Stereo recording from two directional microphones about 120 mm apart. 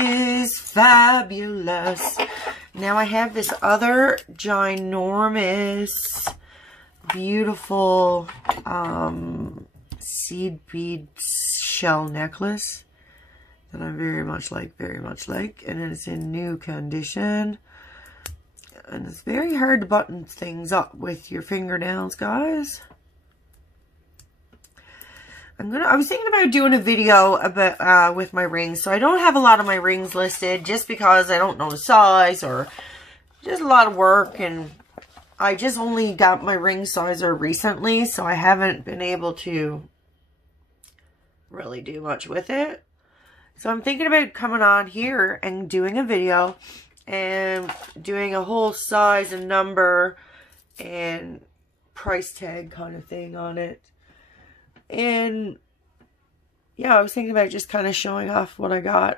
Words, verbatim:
is fabulous. Now I have this other ginormous, beautiful um, seed bead shell necklace that I very much like, very much like. And it's in new condition. And it's very hard to button things up with your fingernails, guys. I'm gonna, I was thinking about doing a video about uh, with my rings. So I don't have a lot of my rings listed just because I don't know the size or just a lot of work. And I just only got my ring sizer recently. So I haven't been able to really do much with it. So I'm thinking about coming on here and doing a video and doing a whole size and number and price tag kind of thing on it. And yeah, I was thinking about just kind of showing off what I got.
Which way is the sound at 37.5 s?
20° left (ahead or behind).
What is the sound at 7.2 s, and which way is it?
Speech, 20° left (ahead or behind).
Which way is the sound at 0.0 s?
20° left (ahead or behind).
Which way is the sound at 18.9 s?
25° left (ahead or behind).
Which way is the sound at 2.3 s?
5° left (ahead or behind).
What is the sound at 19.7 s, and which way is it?
Speech, 25° left (ahead or behind).